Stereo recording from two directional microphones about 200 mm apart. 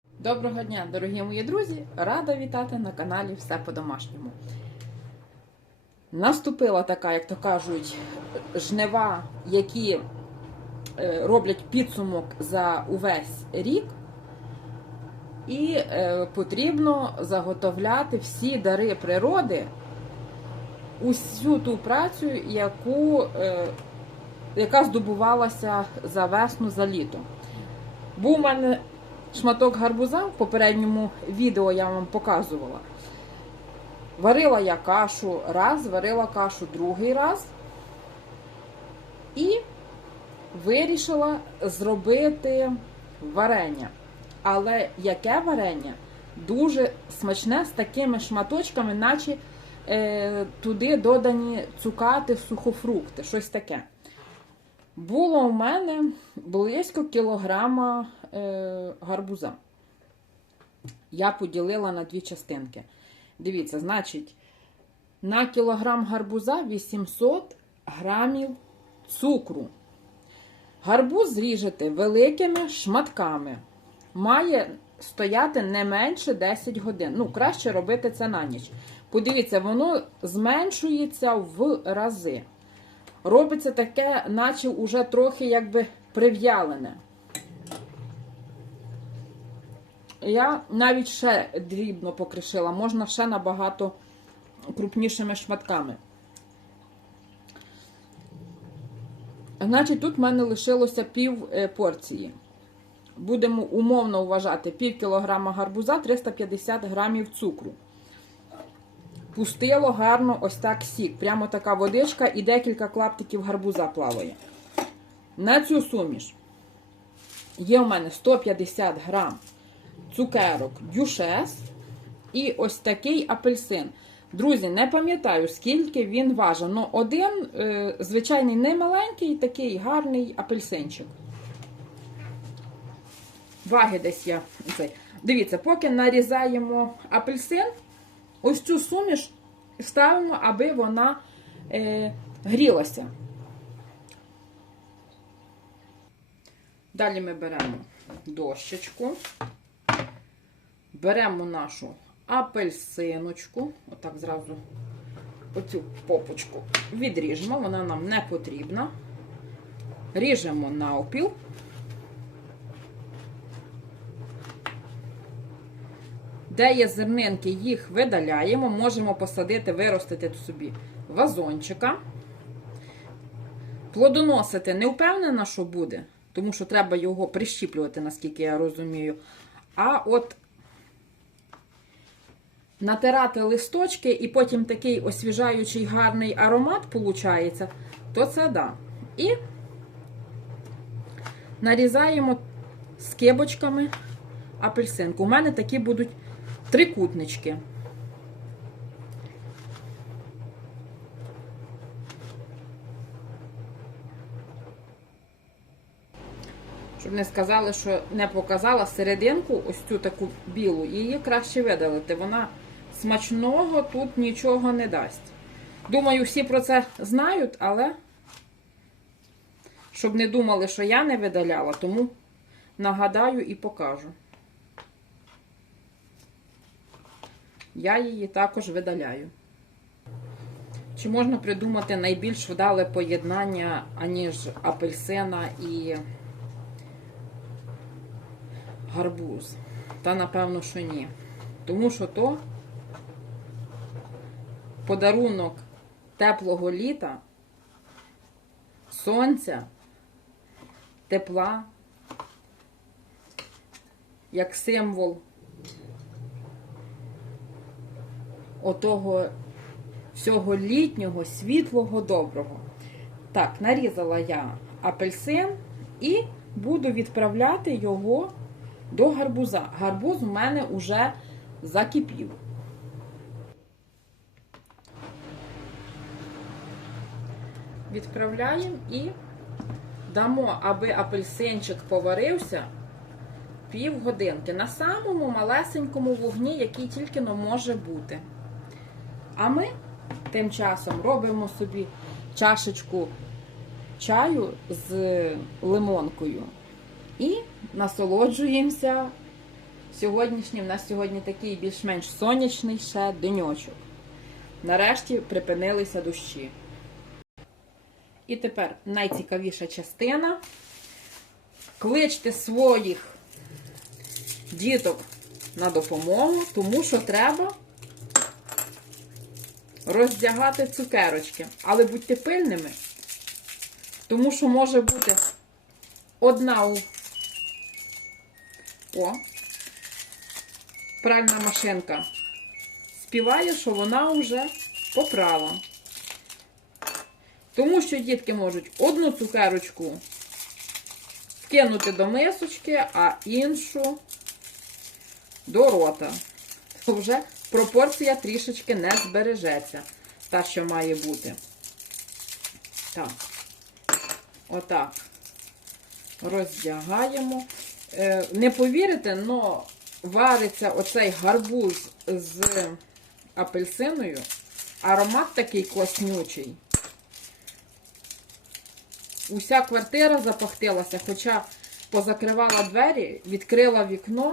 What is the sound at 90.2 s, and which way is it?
A woman's voice, 20° right (ahead or behind).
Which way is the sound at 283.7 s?
60° right (ahead or behind).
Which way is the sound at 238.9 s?
55° right (ahead or behind).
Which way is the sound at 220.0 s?
50° right (ahead or behind).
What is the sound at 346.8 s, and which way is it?
Speech, 50° right (ahead or behind).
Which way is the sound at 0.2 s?
25° right (ahead or behind).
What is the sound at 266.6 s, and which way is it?
A woman's voice, 35° right (ahead or behind).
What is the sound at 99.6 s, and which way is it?
Speech, 20° right (ahead or behind).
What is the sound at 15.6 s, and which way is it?
A woman's voice, 30° right (ahead or behind).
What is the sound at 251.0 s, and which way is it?
Speech, 55° right (ahead or behind).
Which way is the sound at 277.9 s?
60° right (ahead or behind).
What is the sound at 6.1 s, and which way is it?
A woman's voice, 25° right (ahead or behind).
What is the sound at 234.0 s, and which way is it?
Speech, 55° right (ahead or behind).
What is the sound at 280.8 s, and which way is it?
Speech, 60° right (ahead or behind).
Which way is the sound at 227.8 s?
55° right (ahead or behind).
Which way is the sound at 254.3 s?
55° right (ahead or behind).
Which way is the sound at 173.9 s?
55° right (ahead or behind).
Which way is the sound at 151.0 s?
50° right (ahead or behind).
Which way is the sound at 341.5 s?
55° right (ahead or behind).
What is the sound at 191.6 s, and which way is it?
A woman's voice, 55° right (ahead or behind).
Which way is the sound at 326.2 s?
50° right (ahead or behind).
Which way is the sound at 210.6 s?
45° right (ahead or behind).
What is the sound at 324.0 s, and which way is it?
Speech, 50° right (ahead or behind).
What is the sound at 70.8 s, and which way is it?
A woman's voice, 25° right (ahead or behind).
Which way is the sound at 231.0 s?
55° right (ahead or behind).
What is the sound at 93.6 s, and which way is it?
Speech, 30° right (ahead or behind).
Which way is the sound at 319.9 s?
55° right (ahead or behind).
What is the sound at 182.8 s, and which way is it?
Speech, 45° right (ahead or behind).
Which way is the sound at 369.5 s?
50° right (ahead or behind).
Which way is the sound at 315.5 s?
60° right (ahead or behind).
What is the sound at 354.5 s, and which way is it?
Speech, 60° right (ahead or behind).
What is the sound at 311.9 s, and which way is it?
Speech, 55° right (ahead or behind).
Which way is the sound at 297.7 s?
40° right (ahead or behind).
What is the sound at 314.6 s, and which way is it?
Speech, 45° right (ahead or behind).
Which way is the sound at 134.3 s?
55° right (ahead or behind).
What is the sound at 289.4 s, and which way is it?
A woman's voice, 45° right (ahead or behind).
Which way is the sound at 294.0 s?
25° right (ahead or behind).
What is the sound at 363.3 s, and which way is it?
Speech, 55° right (ahead or behind).